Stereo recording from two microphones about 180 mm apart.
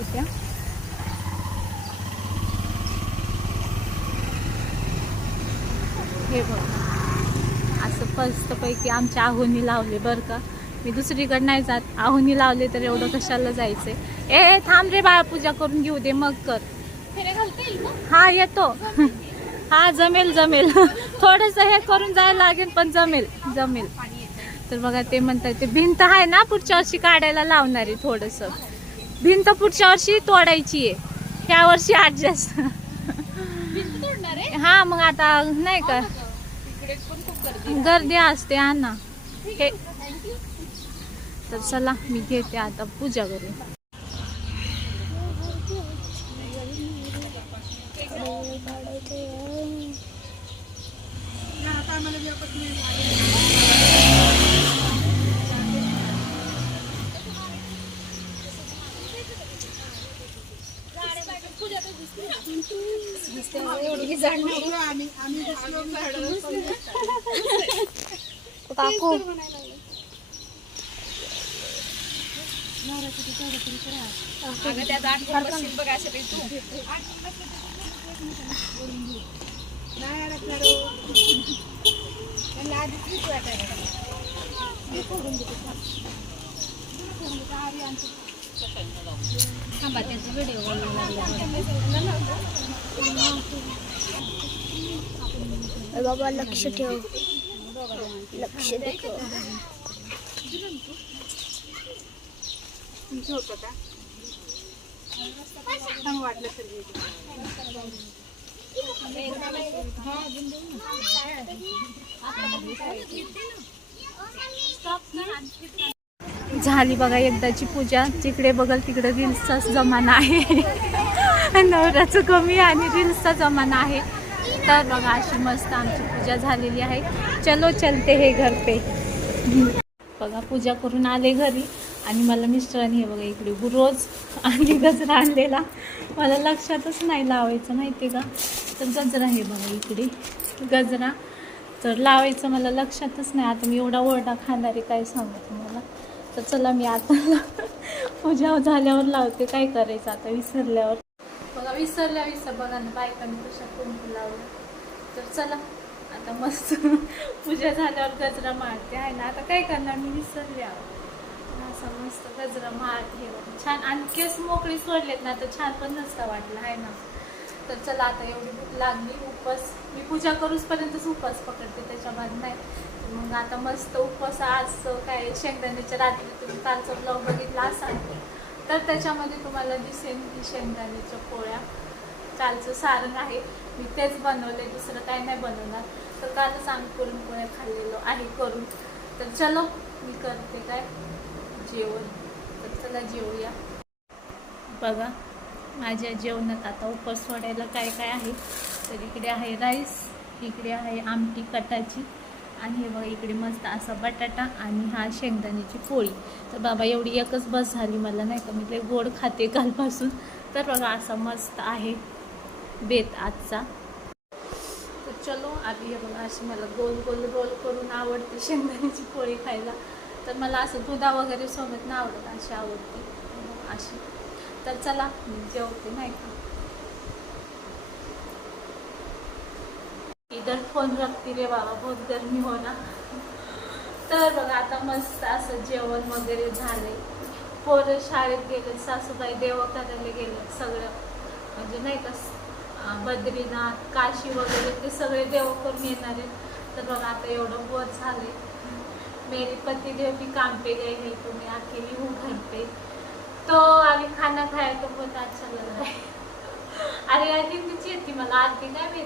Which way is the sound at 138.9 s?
10° right (ahead or behind).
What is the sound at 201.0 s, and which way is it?
A woman's voice, centre (ahead or behind).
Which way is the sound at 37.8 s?
Centre (ahead or behind).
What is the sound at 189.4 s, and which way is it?
A woman's voice, 15° right (ahead or behind).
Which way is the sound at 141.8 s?
Centre (ahead or behind).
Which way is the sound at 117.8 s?
5° right (ahead or behind).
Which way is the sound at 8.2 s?
5° right (ahead or behind).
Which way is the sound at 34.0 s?
30° left (ahead or behind).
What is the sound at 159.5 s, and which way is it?
Speech, 5° right (ahead or behind).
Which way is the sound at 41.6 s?
Centre (ahead or behind).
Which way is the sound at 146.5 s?
Centre (ahead or behind).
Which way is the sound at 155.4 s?
5° right (ahead or behind).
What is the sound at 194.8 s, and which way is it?
A woman's voice, centre (ahead or behind).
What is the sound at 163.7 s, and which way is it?
A woman's voice, 5° right (ahead or behind).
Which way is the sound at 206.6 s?
5° right (ahead or behind).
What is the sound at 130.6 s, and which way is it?
Speech, 5° right (ahead or behind).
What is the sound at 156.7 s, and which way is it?
A woman's voice, 5° right (ahead or behind).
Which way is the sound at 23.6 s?
10° right (ahead or behind).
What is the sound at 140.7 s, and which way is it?
Speech, centre (ahead or behind).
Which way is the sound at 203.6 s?
Centre (ahead or behind).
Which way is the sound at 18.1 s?
10° right (ahead or behind).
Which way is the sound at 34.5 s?
Centre (ahead or behind).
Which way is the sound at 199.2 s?
5° left (ahead or behind).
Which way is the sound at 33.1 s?
Centre (ahead or behind).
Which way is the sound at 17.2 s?
25° left (ahead or behind).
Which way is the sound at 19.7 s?
25° right (ahead or behind).